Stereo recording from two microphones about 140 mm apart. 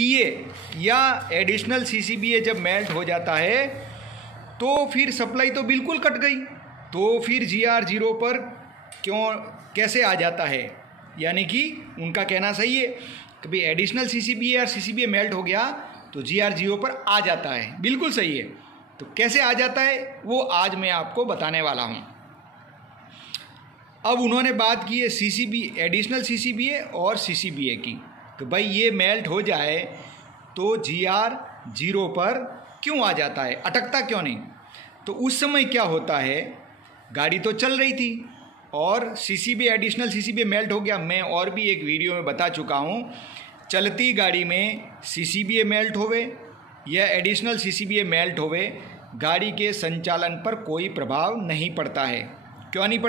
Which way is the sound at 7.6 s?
20° right (ahead or behind).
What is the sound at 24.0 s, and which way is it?
A man's voice, 15° right (ahead or behind).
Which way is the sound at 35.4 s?
20° right (ahead or behind).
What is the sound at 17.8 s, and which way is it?
A man's voice, 15° right (ahead or behind).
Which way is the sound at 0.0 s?
10° right (ahead or behind).